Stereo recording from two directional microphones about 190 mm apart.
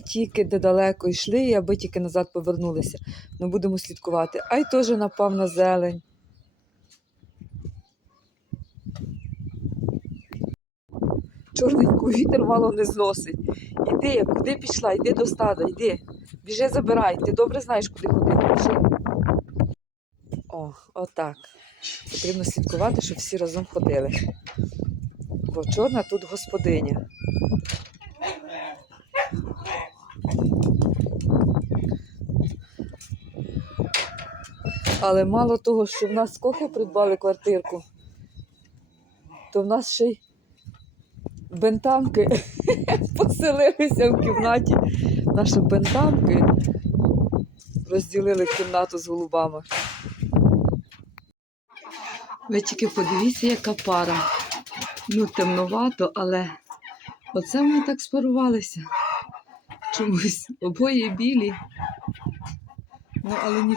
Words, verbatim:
тільки де далеко йшли, аби тільки назад повернулися. Ми будемо слідкувати. А й теж напав на зелень. Чорненьку вітер мало не зносить. Іди, куди пішла? Йди до стада, йди. Біжи, забирай. Ти добре знаєш, куди ходити. Біжи. О, отак. Потрібно слідкувати, щоб всі разом ходили. Бо чорна тут господиня. Але мало того, що в нас скільки придбали квартирку, то в нас ще й бентамки поселилися в кімнаті. Наші бентамки розділили кімнату з голубами. Ви тільки подивіться, яка пара. Ну, темновато, але оце вони так спарувалися. Чомусь обоє білі. Ну, але ні.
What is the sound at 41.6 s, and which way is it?
Speech, 15° right (ahead or behind).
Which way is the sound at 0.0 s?
5° right (ahead or behind).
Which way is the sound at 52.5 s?
5° left (ahead or behind).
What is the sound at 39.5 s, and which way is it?
Speech, 15° right (ahead or behind).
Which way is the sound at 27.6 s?
55° right (ahead or behind).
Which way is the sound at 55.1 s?
5° left (ahead or behind).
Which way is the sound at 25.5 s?
Centre (ahead or behind).